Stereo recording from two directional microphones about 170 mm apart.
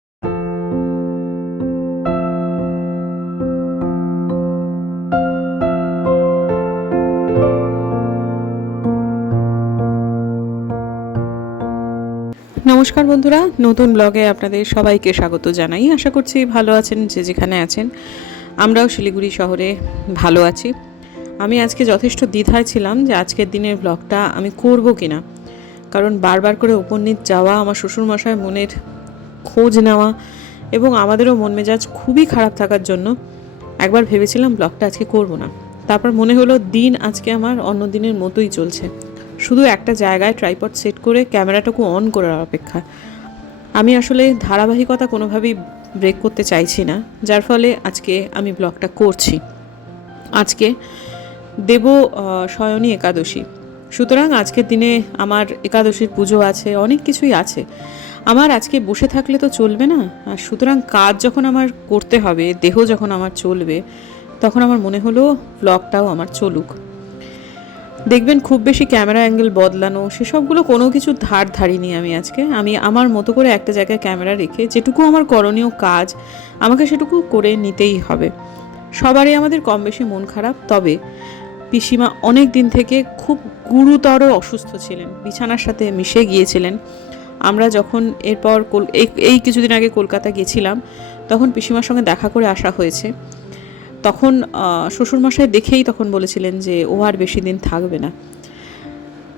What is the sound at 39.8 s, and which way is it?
Speech, 45° left (ahead or behind).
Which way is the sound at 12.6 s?
55° left (ahead or behind).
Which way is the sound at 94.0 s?
35° left (ahead or behind).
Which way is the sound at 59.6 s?
45° left (ahead or behind).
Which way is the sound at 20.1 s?
65° left (ahead or behind).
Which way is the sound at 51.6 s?
40° left (ahead or behind).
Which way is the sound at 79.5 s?
40° left (ahead or behind).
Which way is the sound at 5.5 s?
5° left (ahead or behind).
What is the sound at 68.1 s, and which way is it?
Speech, 45° left (ahead or behind).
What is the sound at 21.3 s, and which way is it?
Speech, 50° left (ahead or behind).